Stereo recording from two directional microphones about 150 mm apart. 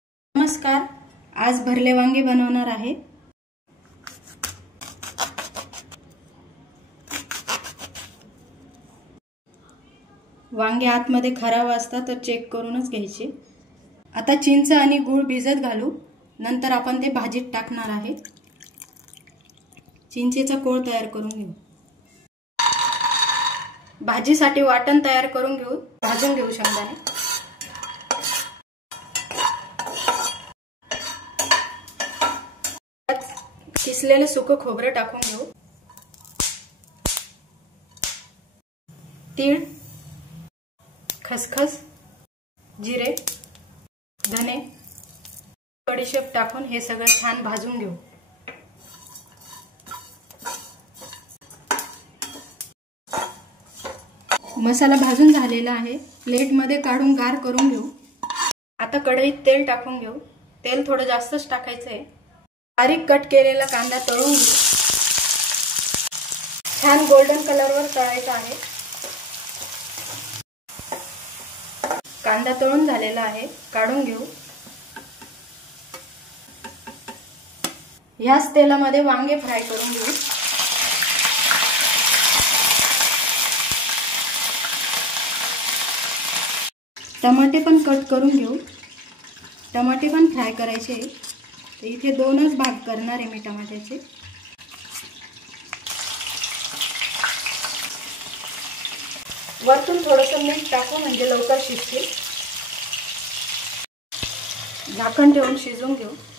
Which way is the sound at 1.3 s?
65° right (ahead or behind).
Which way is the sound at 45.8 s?
55° right (ahead or behind).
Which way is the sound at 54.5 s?
90° right.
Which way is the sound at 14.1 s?
65° right (ahead or behind).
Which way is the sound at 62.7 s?
90° right.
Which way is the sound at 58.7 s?
50° right (ahead or behind).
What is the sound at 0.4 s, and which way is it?
Speech, 45° right (ahead or behind).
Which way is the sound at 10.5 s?
40° right (ahead or behind).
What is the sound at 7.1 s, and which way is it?
Rub, 15° right (ahead or behind).